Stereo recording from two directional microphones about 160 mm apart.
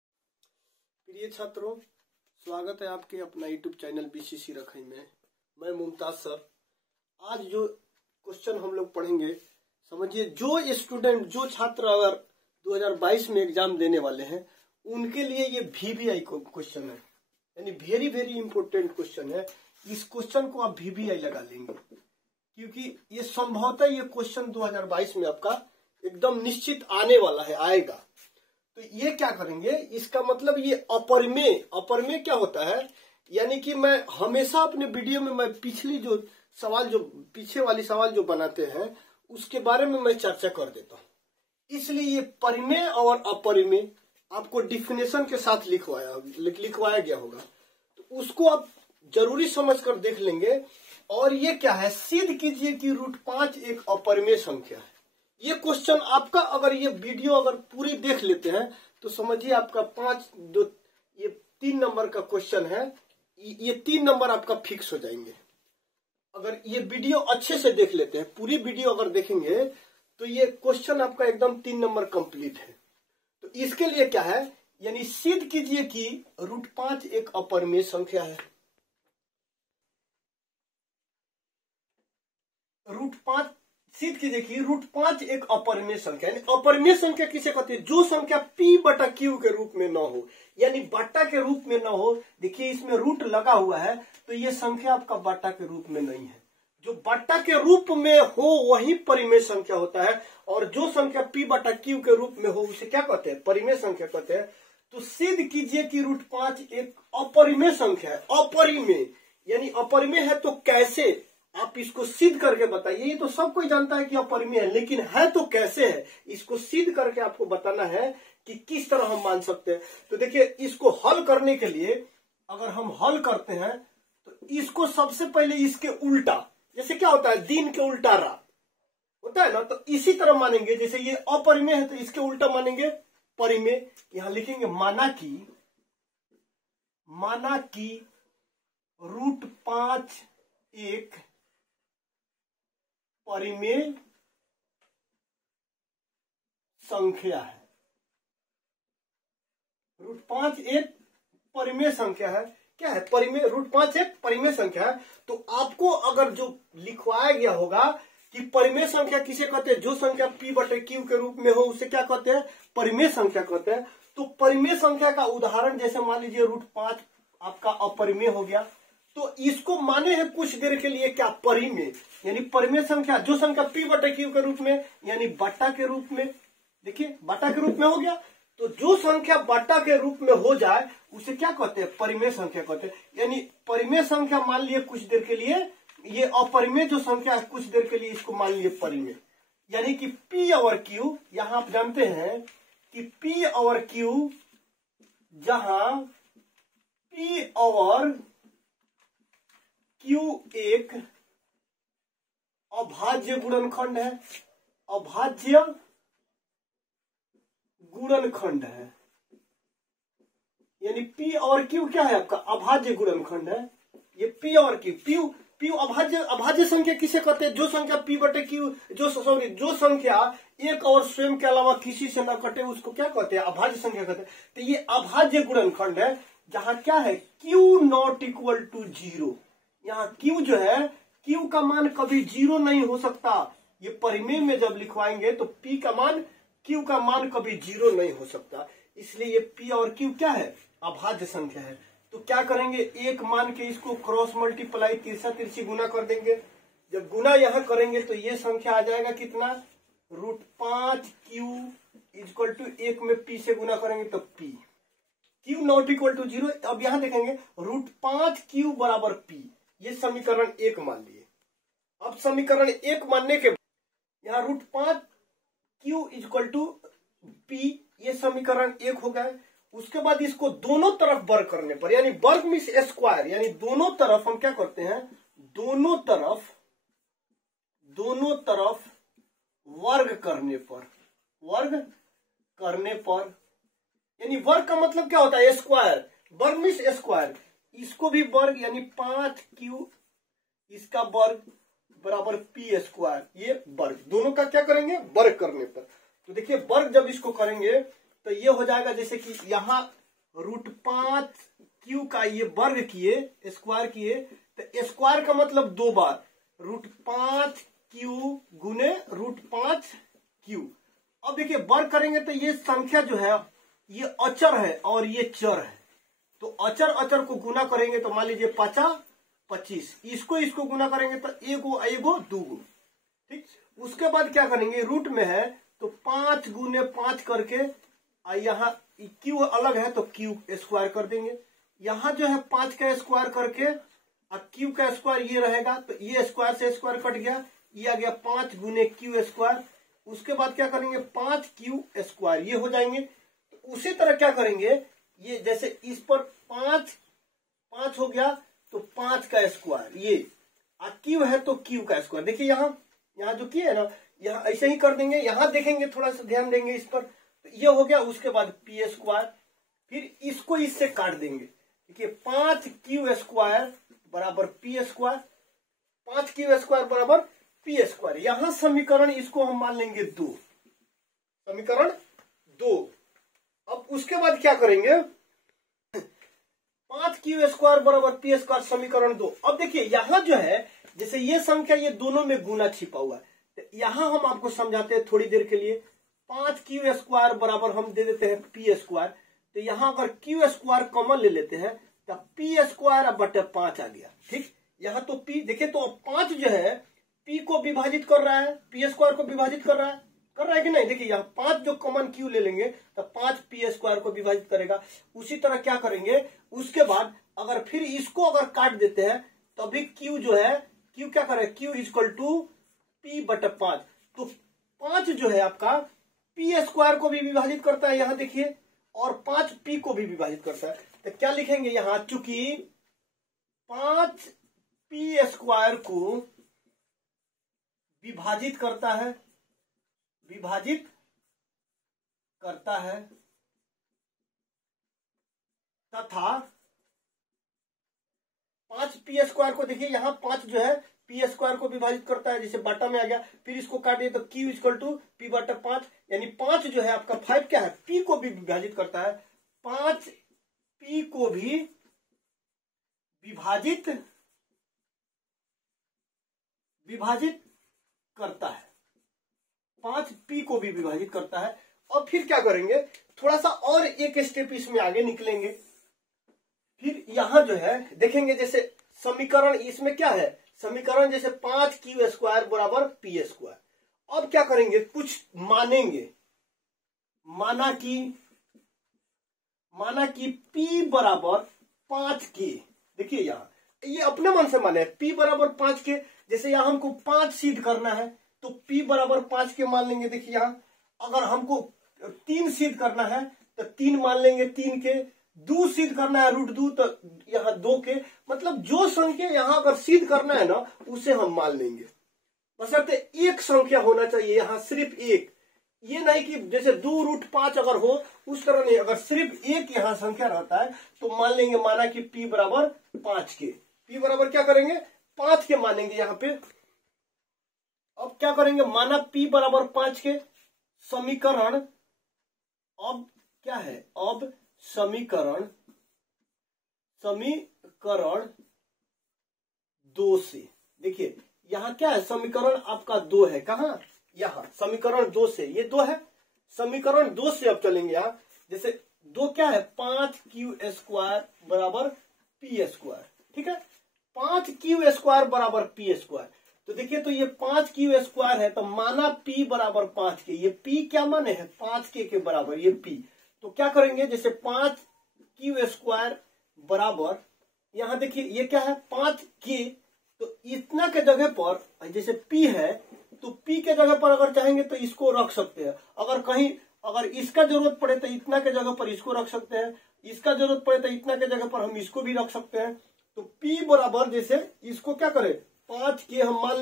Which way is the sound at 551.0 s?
Centre (ahead or behind).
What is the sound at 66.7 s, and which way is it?
Speech, 30° right (ahead or behind).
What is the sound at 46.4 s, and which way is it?
Speech, 30° right (ahead or behind).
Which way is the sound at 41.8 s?
25° right (ahead or behind).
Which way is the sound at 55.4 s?
35° right (ahead or behind).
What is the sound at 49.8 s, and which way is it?
Speech, 35° right (ahead or behind).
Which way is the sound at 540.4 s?
10° right (ahead or behind).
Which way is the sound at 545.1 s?
10° right (ahead or behind).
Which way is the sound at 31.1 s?
35° right (ahead or behind).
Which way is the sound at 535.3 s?
10° right (ahead or behind).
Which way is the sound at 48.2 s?
15° right (ahead or behind).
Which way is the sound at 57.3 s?
30° right (ahead or behind).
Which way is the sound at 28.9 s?
30° right (ahead or behind).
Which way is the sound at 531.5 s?
Centre (ahead or behind).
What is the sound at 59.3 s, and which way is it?
Speech, 15° right (ahead or behind).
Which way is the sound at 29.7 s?
20° right (ahead or behind).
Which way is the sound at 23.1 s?
35° right (ahead or behind).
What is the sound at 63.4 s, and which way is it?
Speech, 30° right (ahead or behind).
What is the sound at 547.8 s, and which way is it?
Speech, 5° right (ahead or behind).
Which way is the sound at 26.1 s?
30° right (ahead or behind).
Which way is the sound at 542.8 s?
10° right (ahead or behind).